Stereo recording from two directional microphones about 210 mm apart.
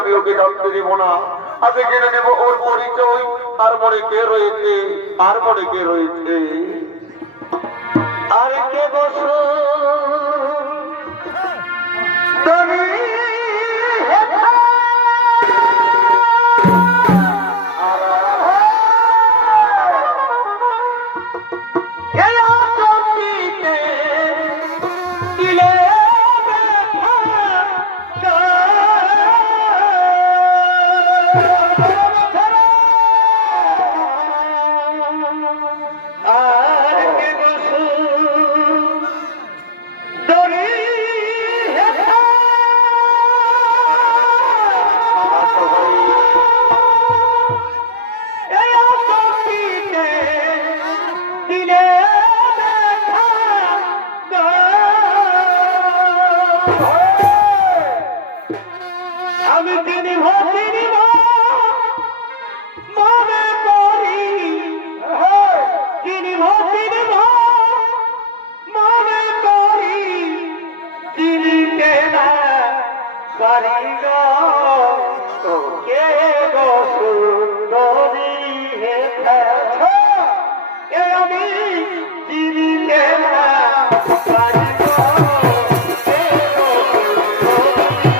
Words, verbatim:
আমি ওকে জানতে দেব না, আমি জেনে নেব ওর পরিচয়, আর মনে কে রয়েছে, আর মনে কে রয়েছে। আর কে বসো তুমি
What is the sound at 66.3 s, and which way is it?
Wind instrument, 35° right (ahead or behind).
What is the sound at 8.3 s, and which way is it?
Music, 30° right (ahead or behind).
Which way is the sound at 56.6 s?
40° right (ahead or behind).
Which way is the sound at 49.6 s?
35° right (ahead or behind).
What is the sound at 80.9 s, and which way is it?
Music, 40° right (ahead or behind).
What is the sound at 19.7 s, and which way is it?
Wind instrument, 5° right (ahead or behind).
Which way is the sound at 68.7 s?
35° right (ahead or behind).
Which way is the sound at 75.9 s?
35° right (ahead or behind).